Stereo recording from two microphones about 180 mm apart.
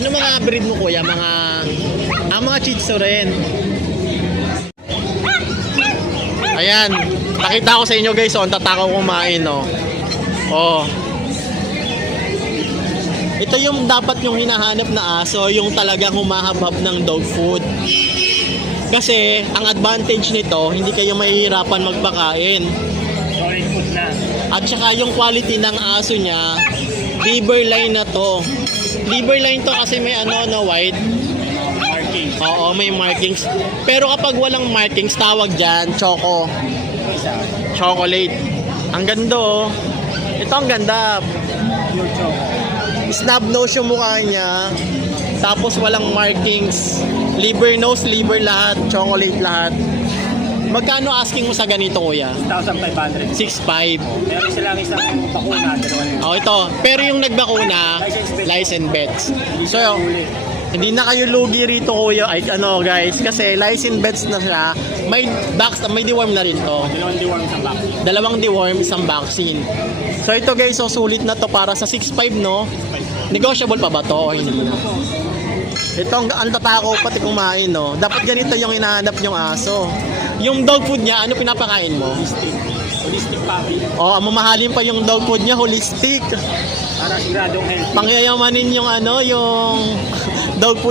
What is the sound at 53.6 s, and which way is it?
A man's voice, 30° right (ahead or behind).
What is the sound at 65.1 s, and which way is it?
Speech, 30° right (ahead or behind).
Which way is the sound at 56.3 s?
35° right (ahead or behind).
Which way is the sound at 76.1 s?
15° right (ahead or behind).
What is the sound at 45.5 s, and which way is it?
Speech, 25° right (ahead or behind).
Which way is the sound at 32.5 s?
45° right (ahead or behind).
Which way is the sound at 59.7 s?
25° right (ahead or behind).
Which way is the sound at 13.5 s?
25° right (ahead or behind).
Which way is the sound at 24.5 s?
30° right (ahead or behind).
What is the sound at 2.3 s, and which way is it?
Speech, 60° right (ahead or behind).